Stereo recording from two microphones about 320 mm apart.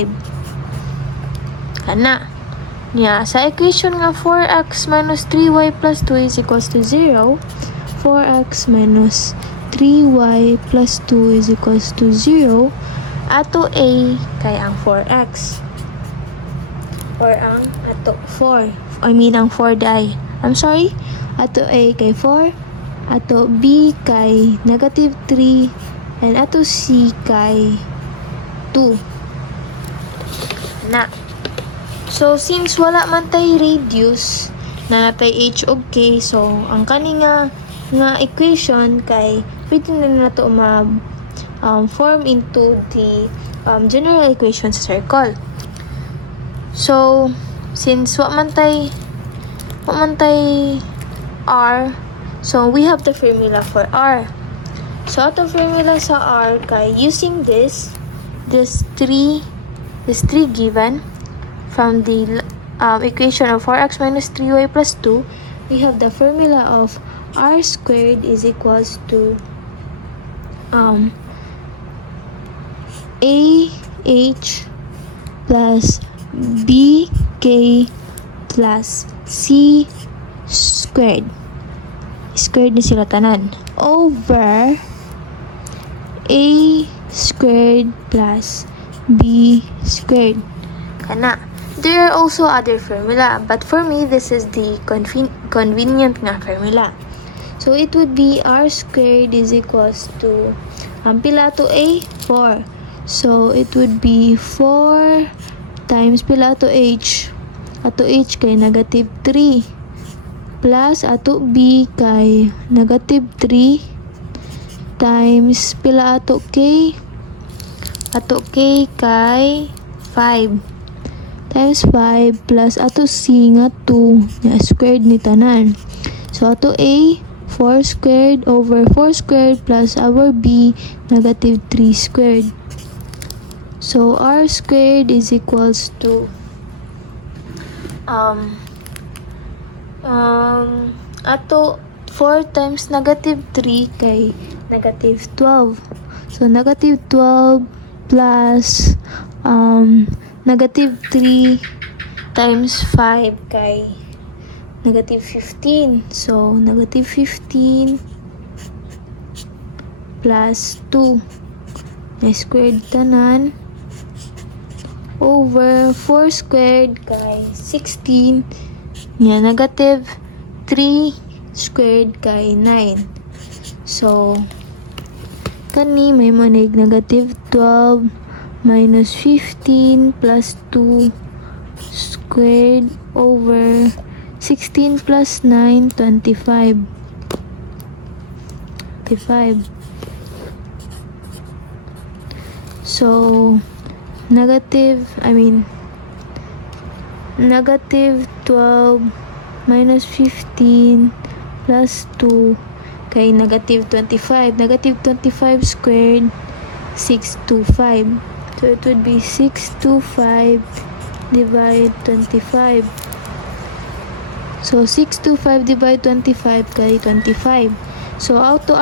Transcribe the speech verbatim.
Kana. Nya, sa equation nga four x minus three y plus two is equals to zero, four x minus three y plus two is equals to zero, ato A kay ang four x. Or ang ato four. I mean ang four die. I'm sorry. Ato A kay four, ato B kay negative three, and ato C kay two. Na. So, since wala man tay radius, na natay H og K, so, ang kani nga, nga equation kay, pwede na nato ma um, form into the um, general equation sa circle. So, since wa man tay, wa man tay R, so, we have the formula for R. So, ato formula sa R kay, using this, this three, this three given, from the um, equation of four x minus three y plus two, we have the formula of r squared is equals to um, a h plus b k plus c squared. Squared ni sila tanan. Over a squared plus b squared. Kana. There are also other formula, but for me, this is the conven convenient nga formula. So, it would be r squared is equals to, um, pila to A? four. So, it would be four times pila to H. Ato H kay negative three. Plus, ato B kay negative three. Times pila ato K. Ato K kay five. Times five plus ato C nga two na squared ni tanan. So ato A four squared over four squared plus our B negative three squared. So r squared is equals to um um ato four times negative three kay negative twelve. So negative twelve plus um negative three times five kay negative fifteen. So, negative fifteen plus two na squared tanan over four squared kay sixteen nga negative three squared kay nine. So, kani may manig negative twelve minus fifteen plus two squared over sixteen plus nine, twenty-five. twenty-five. So, negative, I mean, negative twelve minus fifteen plus two kay negative twenty-five. Negative twenty-five squared, six hundred twenty-five. So, it would be six hundred twenty-five divide twenty-five. So, six hundred twenty-five divide twenty-five kay twenty-five. So, out to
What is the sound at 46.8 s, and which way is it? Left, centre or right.
A woman's voice, centre.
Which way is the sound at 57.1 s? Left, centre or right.
Left.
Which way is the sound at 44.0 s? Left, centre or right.
Centre.